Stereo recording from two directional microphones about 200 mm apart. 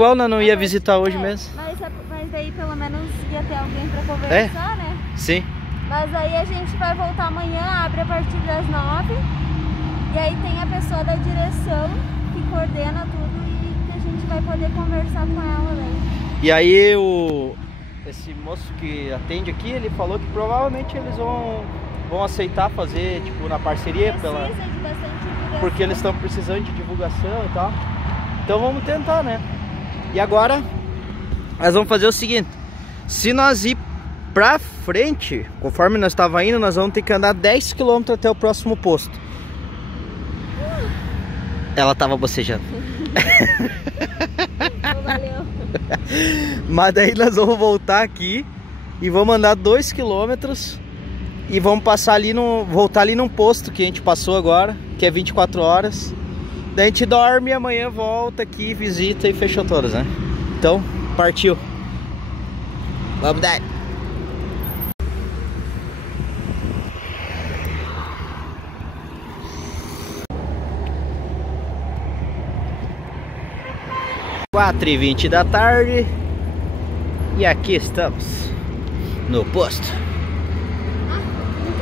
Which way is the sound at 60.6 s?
25° left (ahead or behind).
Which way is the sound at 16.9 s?
35° left (ahead or behind).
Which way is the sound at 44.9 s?
15° left (ahead or behind).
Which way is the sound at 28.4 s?
10° right (ahead or behind).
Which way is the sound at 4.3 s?
Centre (ahead or behind).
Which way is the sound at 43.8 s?
Centre (ahead or behind).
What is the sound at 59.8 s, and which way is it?
Speech, 5° left (ahead or behind).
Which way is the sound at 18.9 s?
Centre (ahead or behind).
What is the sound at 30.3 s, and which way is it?
Speech, 20° left (ahead or behind).